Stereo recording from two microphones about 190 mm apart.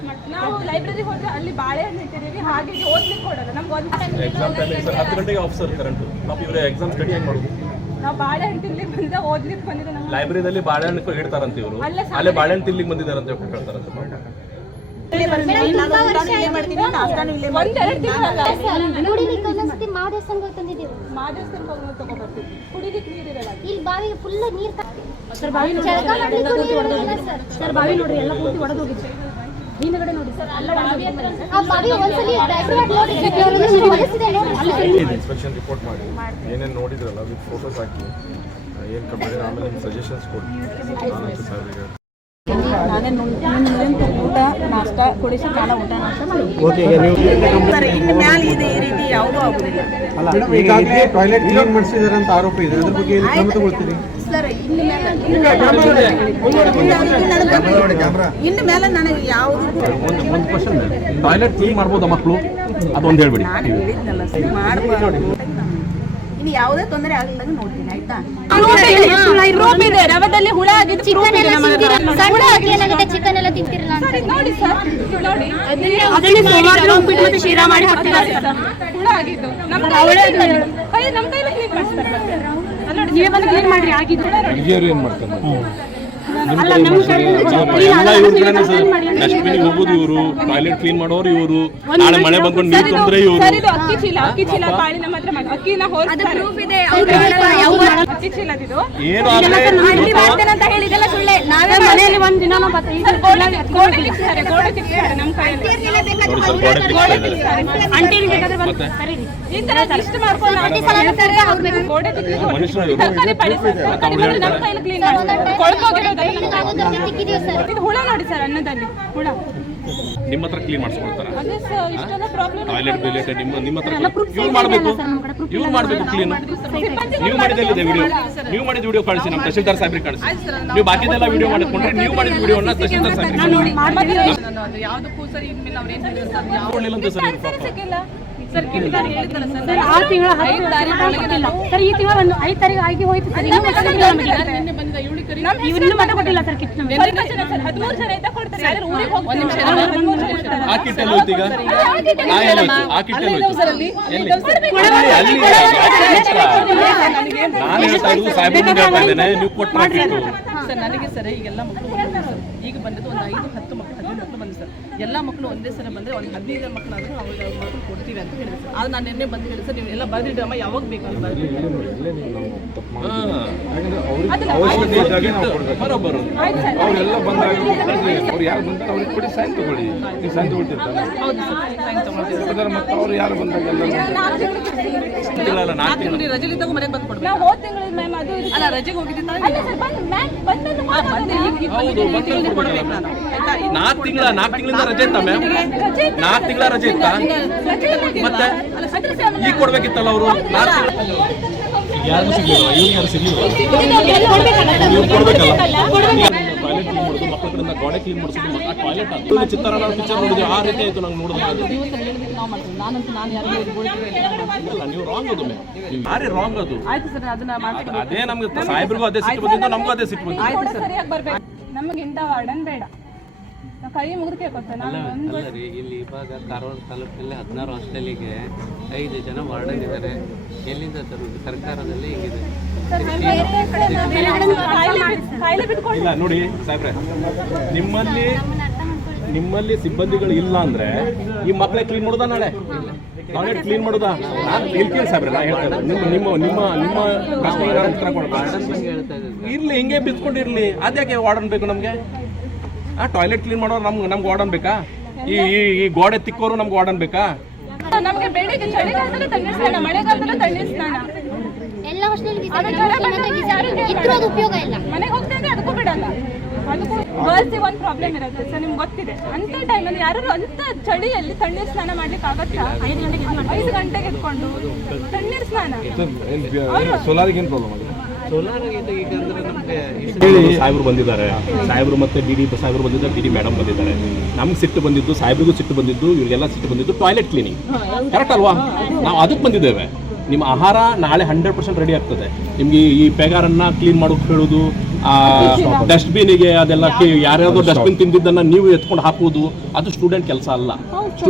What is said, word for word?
ನಾವು ಲೈಬ್ರರಿ ಹೋದ್ರೆ ಅಲ್ಲಿ ಬಾಳೆಹಣ್ಣು ಇಟ್ಟಿದ್ದೀವಿ, ಹಾಗೆ ಓದ್ಲಿಕ್ಕೆ ಕೊಡೋದು. ನಮ್ಗೆ ಒಂದು ಎಕ್ಸಾಮ್ ಟೈಮಿಂಗ್ ಸರ್ ಹತ್ತು ಗಂಟೆಗೆ ಆಫ್ ಸರ್ ಕರೆಂಟ್. ನಾವು ಇವರೇ ಎಕ್ಸಾಮ್ ಸ್ಟಡಿ ಹೆಂಗೆ ಮಾಡೋದು? ನಾವು ಬಾಳೆಹಣ್ಣು ತಿನ್ಲಿಕ್ಕೆ ಬಂದ ಓದ್ಲಿಕ್ಕೆ ಬಂದಿದ್ದೆ. ನಮ್ಮ ಲೈಬ್ರರಿಯಲ್ಲಿ ಬಾಳೆಹಣ್ಣು ಇಡ್ತಾರಂತ ಇವರು, ಅಲ್ಲೇ ಬಾಳೆಹಣ್ಣು ತಿನ್ಲಿಕ್ಕೆ ಬಂದಿದ್ದಾರೆ ಅಂತ ಹೇಳ್ತಾರಂತ. ಇನ್ಸ್ಪೆಕ್ಷನ್ ರಿಪೋರ್ಟ್ ಮಾಡಿ ಏನೇನು ನೋಡಿದ್ರಲ್ಲ ವಿತ್ ಫೋಟೋಸ್ ಹಾಕಿ ಏನು ಕಂಪ್ಲೇಂಟ್, ಆಮೇಲೆ ನಿಮ್ಮ ಸಜೆಷನ್ಸ್ ಕೊಡಿ. ನಾನೇ ಊಟ ನಾಷ್ಟ ಕೊಡಿಸಿ ನಾನು ಊಟ ನಾಷ್ಟ ಮಾಡಿ ಇನ್ನು ಮ್ಯಾಲೆ ಇದೆ ಈ ರೀತಿ ಯಾವುದೂ ಆಗುದಿಲ್ಲ. ಟಾಯ್ಲೆಟ್ ಕ್ಲೀನ್ ಮಾಡಿಸಿದಾರೆ ಅಂತ ಆರೋಪ ಇದೆ, ಅದ್ರ ಬಗ್ಗೆ ಕ್ರಮ ತಗೊಳ್ತೀರಿ ಸರ್? ಇನ್ನು ಇನ್ನು ಮೇಲೆ ನನಗೆ ಯಾವುದು ಒಂದು ಕ್ವಶನ್, ಟಾಯ್ಲೆಟ್ ಕ್ಲೀನ್ ಮಾಡ್ಬೋದಾ ಮಕ್ಕಳು? ಅದೊಂದು ಹೇಳ್ಬಿಡಿ. ನಾನು ಹೇಳಿದ್ನಲ್ಲ ಸರ್ ಮಾಡ್ಬೋದು, ಇನ್ನು ಯಾವುದೇ ತೊಂದರೆ ಆಗಲಿಲ್ಲ ನೋಡ್ತೀನಿ ಆಯ್ತಾ? ರವದಲ್ಲಿ ಹುಳ ಆಗಿದ್ದು ಚಿಕನ್ ಎಲ್ಲ ತಿಂತಿರಲ್ಲ ನೋಡಿ ಸರ್, ನೋಡಿ ಅದನ್ನೇ ಶೀರಾ ಮಾಡಿ ಕೊಟ್ಟಿದ್ದಾರೆ. ಹುಳ ಆಗಿದ್ದು ನಮ್ಮ ಕೈ ನಮ್ಮ ಕೈಯಲ್ಲಿ ಕ್ಲೀನ್ ಮಾಡಿಸ್ತಾರೆ. ನೀವೇ ಬಂದು ಕ್ಲೀನ್ ಮಾಡ್ರಿ ಆಗಿದ್ದು. ಏನು ಮಾಡ್ತಾರೆ ಡಸ್ಟ್ಬಿನ್ ಹೋಗೋದು ಇವರು, ಟಾಯ್ಲೆಟ್ ಕ್ಲೀನ್ ಮಾಡೋರು ಇವರು, ನಾಳೆ ಮಳೆ ಬಂದ್ಕೊಂಡು ನೀರು ತುಂಬ್ರೆ ಇವರು. ಅಕ್ಕಿ ಚೀಲ ಅಕ್ಕಿ ಚೀಲ ಬಾಳಿ ನಮ್ಮ ಹತ್ರ ಅಕ್ಕಿನ ಹೋಗ್ತಾರೆ. ಅಕ್ಕಿ ಚೀಲ ಇದು ಏನು ಅಂತ ಹೇಳಿದೆಲ್ಲ ಸುಳ್ಳೆ. ನಾವೇ ಮನೆಯಲ್ಲಿ ಒಂದ್ ದಿನ ಗೋಡೆ ತಿಕ್ಸ್ತಾರೆ, ಗೋಡೆ ತಿಕ್ಸ್ತಾರೆ ನಮ್ಮ ಕೈಯಲ್ಲಿ. ಅಂಟಿನ ಬೇಕಾದ್ರೆ ಬಂದು ಕರೀರಿ. ಈ ತರ ಇಷ್ಟ ಮಾಡ್ಕೊಂಡು ಗೋಡೆ ತಿಕ್ಸ್ತಾರೆ, ತರಕಾರಿ ಪಡಿಸ್ತಾರೆ, ನಮ್ಮ ಕೈಯಲ್ಲಿ ಕ್ಲೀನ್ ಮಾಡ್ತಾರೆ. ಕೊಳ್ಕೋಗಿರೋದು ಇದು ಹುಳ ನೋಡಿ ಸರ್, ಅನ್ನದಲ್ಲಿ ಹುಳ ನಿಮ್ಮ ಹತ್ರ ಕ್ಲೀನ್ ಮಾಡಿಸ್ಕೊಳ್ತಾರ. ಟಾಯ್ಲೆಟ್ ಟಾಯ್ಲೆಟ್ ನಿಮ್ಮ ನಿಮ್ಮ ಹತ್ರ ಇವ್ರು ಮಾಡಬೇಕು, ಇವ್ರು ಮಾಡಬೇಕು ಕ್ಲೀನ್. ನೀವು ಮಾಡಿದೆಲ್ಲಿದೆ ವಿಡಿಯೋ? ನೀವು ಮಾಡಿದ ವಿಡಿಯೋ ಕಳಿಸಿ, ನಮ್ಮ ತಹಶೀಲ್ದಾರ್ ಸಾಹೇಬ್ರಿಗೆ ಕಳಿಸಿ. ನೀವು ಬಾಕಿದೆಲ್ಲ ವಿಡಿಯೋ ಮಾಡಿಕೊಂಡ್ರೆ ನೀವು ಮಾಡಿದ ವಿಡಿಯೋನ ತಹಶೀಲ್ದಾರ್ ಸಾಹೇಬ್ರಿಗೆ ಯಾವುದಕ್ಕೂ ಸರ್ ಇನ್ಮೇಲೆ ಅವ್ರು ಏನು ಹೇಳಿದ್ರು ಸರ್ ಯಾವುದು ಸರ್ ಸರ್ ಕಿಡಿದಾರ ಹೇಳಿದ್ರಲ್ಲ ಸರ್ ಆ ತಿಂಗಳ ಐದು ತಾರೀಕು ಒಳಗೆ ಸರ್ ಈ ತಿಂಗಳ ಒಂದು ಐದು ತಾರೀಕು ಆಗಿ ಹೋಯ್ತು ಸರ್. ಇನ್ನೂ ಕೊಟ್ಟಿಲ್ಲ ನಮಗೆ, ನಿನ್ನೆ ಬಂದಿದ್ದ ಇವಳಿ ಕರಿ ಇವರಿನ್ನೂ ಮಟ್ಟ ಕೊಟ್ಟಿಲ್ಲ ಸರ್. ಕಿಟ್ ನಮಗೆ ಹದಿಮೂರು ಜನ ಇದ್ದ ಕೊಡ್ತಾರೆ, ಯಾರು ಊರಿಗೆ ಹೋಗ್ತಾರೆ. ಒಂದು ನಿಮಿಷ ಆ ಕಿಟ್ ಎಲ್ಲ ಹೋಯ್ತು ಈಗ, ಆ ಕಿಟ್ ಎಲ್ಲ ಹೋಯ್ತು ಸರ್. ಅಲ್ಲಿ ಅಲ್ಲಿ ನಾನು ಹೇಳ್ತಾ ಇರೋದು ಸಾಹೇಬ್ರಿಗೆ ಹೇಳ್ತಾ ಇದ್ದೇನೆ, ನೀವು ಕೊಟ್ಟರೆ ಕಿಟ್ಟು ಸರ್ ನನಗೆ ಸರ್ ಈಗೆಲ್ಲ ಮಕ್ಕಳು ಸರ್ ಈಗ ಬಂದದ್ದು ಒಂದು ಐದು ಹತ್ತು ಮಕ್ಕಳು ಹದಿನೈದು ಮಕ್ಕಳು ಬಂದು ಸರ್ ಎಲ್ಲ ಮಕ್ಕಳು ಒಂದೇ ಸಲ ಬಂದರೆ ಒಂದು ಹದಿನೈದು ಮಕ್ಕಳಾದರೂ ಅವ್ರಿಗೆ ಅವ್ರ ಮಕ್ಕಳು ಕೊಡ್ತೀವಿ ಅಂತ ಹೇಳಿದ್ರು ಸರ್. ಅದು ನಾನು ನಿನ್ನೆ ಬಂದು ಹೇಳಿ ಸರ್, ನೀವು ಎಲ್ಲ ಬರೆದಿಡಮ್ಮ ಯಾವಾಗ ಬೇಕು ಅಂತ ಬರೆದಿಟ್ಟು ರಜೆಲಿದ್ದಾಗ ಮನೆಗೆ ಬಂದು ಕೊಡ್ಬೇಕು. ಅಲ್ಲ ರಜೆಗೆ ಹೋಗಿದ್ದೀನಿ ನಾಲ್ಕು ತಿಂಗಳ ನಾಲ್ಕು ತಿಂಗಳಿಂದ ರಜೆ ಇತ್ತ ಮ್ಯಾಮ್, ನಾಲ್ಕು ತಿಂಗಳ ರಜೆ ಇತ್ತ ಮತ್ತೆ ಈಗ ಕೊಡ್ಬೇಕಿತ್ತಲ್ಲ ಅವರು. ಯಾರು ಸಿಗ್ಲಿಲ್ಲ, ಇವ್ರಿಗೆ ಯಾರು ಸಿಗ್ಲಿಲ್ಲ, ಇವ್ರು ಕೊಡ್ಬೇಕಲ್ಲ. ಟಾಯ್ಲೆಟ್ ಕ್ಲೀನ್ ಮಾಡೋದು, ಮಕ್ಕಳ ಕಡೆಯಿಂದ ಗೋಡೆ ಕ್ಲೀನ್ ಮಾಡಿಸೋದು, ಮಕ್ಕಳ ಟಾಯ್ಲೆಟ್ ಅದು ಚಿತ್ರ ನಾವು ಪಿಕ್ಚರ್ ನೋಡಿದ್ವಿ, ಆ ರೀತಿ ಆಯಿತು ನಂಗೆ ನೋಡಿದ್ರೆ. ನೀವು ರಾಂಗ್ ಅದು ಮ್ಯಾಮ್, ಯಾರೇ ರಾಂಗ್ ಅದು. ಅದೇ ನಮ್ಗೆ ಸಾಹೇಬ್ರಿಗೂ ಅದೇ ಸಿಟ್ಟು ಬಂದಿದ್ದು, ನಮಗೂ ಅದೇ ಸಿಟ್ಟು ಬಂದಿದ್ದು. ನಮಗೆ ಇಂಥ ವಾರ್ಡನ್ ಬೇಡ, ಕೈ ಮುಗಿದು ಕೇಳ್ಕೊಡ್ತೇನೆ. ಇಲ್ಲಿ ಇವಾಗ ಕಾರವಾರ ತಾಲೂಕಿನಲ್ಲಿ ಹದಿನಾರು ಹಾಸ್ಟೆಲಿಗೆ ಐದು ಜನ ವಾರ್ಡನ್ ಇದ್ದಾರೆ. ಎಲ್ಲಿಂದ ತರುವುದು? ಸರ್ಕಾರದಲ್ಲಿ ಹೇಗಿದೆ ಇಲ್ಲ ನೋಡಿ ಸಾಹೇಬ್ರೆ, ನಿಮ್ಮಲ್ಲಿ ನಿಮ್ಮಲ್ಲಿ ಸಿಬ್ಬಂದಿಗಳು ಇಲ್ಲ ಅಂದ್ರೆ ಈ ಮಕ್ಕಳೇ ಕ್ಲೀನ್ ಮಾಡೋದಾ? ನಾಳೆ ಟಾಯ್ಲೆಟ್ ಕ್ಲೀನ್ ಮಾಡೋದಾ? ನಾನು ಕೇಳಿ ಸಾಹೇಬ್ರೆ, ನಾ ಹೇಳ್ತಾ ಇದ್ದೀನಿ ನಿಮ್ಮ ನಿಮ್ಮ ನಿಮ್ಮ ನಿಮ್ಮ ಇರ್ಲಿ, ಹಿಂಗೆ ಬಿತ್ಕೊಂಡಿರ್ಲಿ. ಅದ್ಯಾಕೆ ವಾರ್ಡನ್ ಬೇಕು ನಮಗೆ? ಆ ಟಾಯ್ಲೆಟ್ ಕ್ಲೀನ್ ಮಾಡೋರು ನಮ್ಗೆ ನಮ್ಗೆ ವಾರ್ಡನ್ ಬೇಕಾ? ಈ ಈ ಗೋಡೆ ತಿಕ್ಕೋರು ನಮ್ಗೆ ವಾರ್ಡನ್ ಬೇಕಾ? ನಮಗೆ ಬೆಳಿಗ್ಗೆ ಚಳಿಗಾಲದಲ್ಲೂ ತಣ್ಣೀರು ಸ್ನಾನ, ಮಳೆಗಾಲದಲ್ಲೂ ತಣ್ಣೀರು ಸ್ನಾನ. ಎಲ್ಲ ಹಾಸ್ಟೆಲ್ಗೆ ಇದ್ರೂ ಅದು ಉಪಯೋಗ ಇಲ್ಲ. ಮನೆಗೆ ಹೋಗ್ತಾ ಇದ್ರೆ ಅದಕ್ಕೂ ಬಿಡಲ್ಲ. ಅದಕ್ಕೂ ಗರ್ಲ್ಸಿಗೆ ಒಂದು ಪ್ರಾಬ್ಲಮ್ ಇರುತ್ತೆ ಸರ್, ನಿಮ್ಗೆ ಗೊತ್ತಿದೆ. ಅಂಥ ಟೈಮಲ್ಲಿ ಯಾರು ಅಂಥ ಚಳಿಯಲ್ಲಿ ತಣ್ಣೀರು ಸ್ನಾನ ಮಾಡ್ಲಿಕ್ಕೆ ಆಗತ್ತಾ? ಐದು ಗಂಟೆಗೆ ಐದು ಗಂಟೆಗೆ ಎತ್ಕೊಂಡು ತಣ್ಣೀರು ಸ್ನಾನ. ಸೋಲಾರಿಗೆ ಏನು ಪ್ರಾಬ್ಲಮ್ ಆಗಿದೆ? ಸಾಹೇಬರು ಬಂದಿದ್ದಾರೆ, ಸಾಹೇಬರು ಮತ್ತೆ ಡಿ ಡಿ ಸಾಹೇಬರು ಬಂದಿದ್ದಾರೆ, ಡಿ ಡಿ ಮೇಡಮ್ ಬಂದಿದ್ದಾರೆ. ನಮ್ಗೆ ಸಿಟ್ಟು ಬಂದಿದ್ದು, ಸಾಹೇಬ್ರಿಗೂ ಸಿಟ್ಟು ಬಂದಿದ್ದು, ಇವರಿಗೆಲ್ಲ ಸಿಟ್ಟು ಬಂದಿದ್ದು ಟಾಯ್ಲೆಟ್ ಕ್ಲೀನಿಂಗ್. ಕರೆಕ್ಟ್ ಅಲ್ವಾ? ನಾವು ಅದಕ್ಕೆ ಬಂದಿದ್ದೇವೆ. ನಿಮ್ಮ ಆಹಾರ ನಾಳೆ ಹಂಡ್ರೆಡ್ ಪರ್ಸೆಂಟ್ ರೆಡಿ ಆಗ್ತದೆ. ನಿಮ್ಗೆ ಈ ಪೆಗಾರನ್ನ ಕ್ಲೀನ್ ಮಾಡೋಕೆ ಹೇಳೋದು, ಡಸ್ಟ್ಬಿನಿಗೆ ಅದೆಲ್ಲ ಯಾರ್ಯಾವ್ದೋ ಡಸ್ಟ್ಬಿನ್ ತಿಂದಿದ್ದನ್ನು ನೀವು ಎತ್ಕೊಂಡು ಹಾಕೋದು, ಅದು ಸ್ಟೂಡೆಂಟ್ ಕೆಲಸ ಅಲ್ಲ.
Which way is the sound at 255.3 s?
10° right (ahead or behind).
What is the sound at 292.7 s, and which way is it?
A man's voice, 5° right (ahead or behind).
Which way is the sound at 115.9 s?
Centre (ahead or behind).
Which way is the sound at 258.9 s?
5° left (ahead or behind).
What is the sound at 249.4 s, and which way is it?
Speech, 15° right (ahead or behind).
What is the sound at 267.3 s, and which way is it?
Speech, 10° left (ahead or behind).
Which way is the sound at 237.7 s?
20° right (ahead or behind).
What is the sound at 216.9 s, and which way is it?
Speech, 10° left (ahead or behind).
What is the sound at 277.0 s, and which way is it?
Speech, 25° right (ahead or behind).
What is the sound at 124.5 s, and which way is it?
A woman's voice, 10° left (ahead or behind).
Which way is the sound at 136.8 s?
5° right (ahead or behind).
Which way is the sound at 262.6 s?
Centre (ahead or behind).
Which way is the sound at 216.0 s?
5° right (ahead or behind).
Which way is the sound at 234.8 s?
25° right (ahead or behind).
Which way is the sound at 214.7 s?
10° left (ahead or behind).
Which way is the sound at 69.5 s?
15° left (ahead or behind).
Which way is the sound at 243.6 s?
20° right (ahead or behind).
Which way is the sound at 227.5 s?
30° left (ahead or behind).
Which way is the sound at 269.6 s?
10° left (ahead or behind).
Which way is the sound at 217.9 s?
5° right (ahead or behind).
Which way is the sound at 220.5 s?
15° right (ahead or behind).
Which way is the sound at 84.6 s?
25° right (ahead or behind).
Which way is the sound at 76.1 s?
25° left (ahead or behind).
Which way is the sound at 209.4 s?
5° left (ahead or behind).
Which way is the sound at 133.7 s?
15° left (ahead or behind).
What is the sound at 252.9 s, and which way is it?
Speech, 10° right (ahead or behind).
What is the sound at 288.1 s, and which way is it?
A man's voice, 10° right (ahead or behind).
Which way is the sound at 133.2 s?
30° left (ahead or behind).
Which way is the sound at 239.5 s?
25° right (ahead or behind).